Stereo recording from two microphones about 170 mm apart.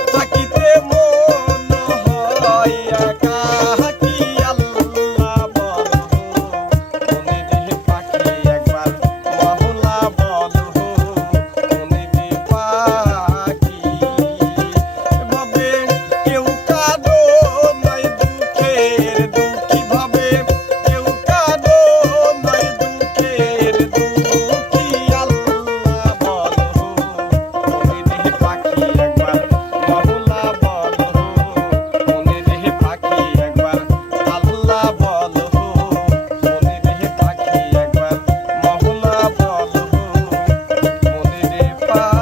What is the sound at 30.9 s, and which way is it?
Music, 30° left (ahead or behind).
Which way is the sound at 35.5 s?
45° left (ahead or behind).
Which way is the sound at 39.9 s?
40° left (ahead or behind).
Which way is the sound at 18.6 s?
Centre (ahead or behind).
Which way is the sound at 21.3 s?
Centre (ahead or behind).